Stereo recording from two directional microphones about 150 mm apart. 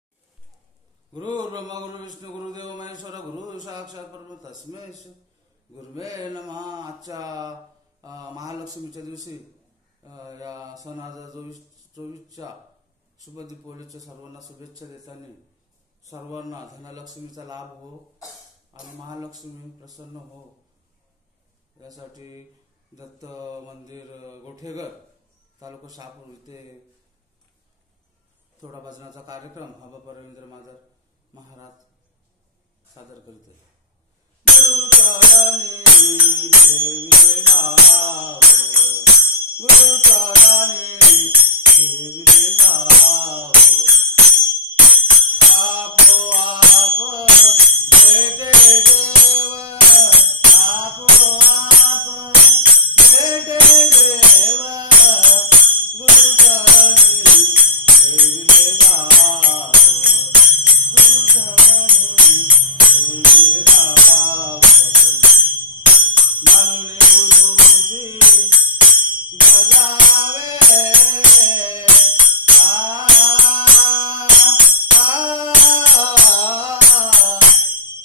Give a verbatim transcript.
गुरु ब्रह्मा गुरु विष्णु गुरुदेव महेश्वर गुरु साक्षात परब्रह्म तस्मै गुरुवे नमः। आजच्या महालक्ष्मीच्या दिवशी या सन हजार चोवीस चोवीसच्या शुभ दीपावलीच्या सर्वांना शुभेच्छा देताना सर्वांना धनलक्ष्मीचा लाभ हो आणि महालक्ष्मी प्रसन्न हो यासाठी दत्त मंदिर गोठेघर तालुका शहापूर इथे थोडा भजनाचा कार्यक्रम हवा रवींद्र मादर महाराज सादर करते। गुरु चरणी ठेविले भाव, गुरु चरणी ठेविले भाव, आपो आप भेटे देव, आपो आप भेटे देव, गुरु चरणी ठेविले भाव, गुरु चरणी ठेविले भाव, मानुने गुरुची बजावे आ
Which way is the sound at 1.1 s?
25° right (ahead or behind).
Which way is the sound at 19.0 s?
25° right (ahead or behind).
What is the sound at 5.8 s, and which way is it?
Mantra, 25° right (ahead or behind).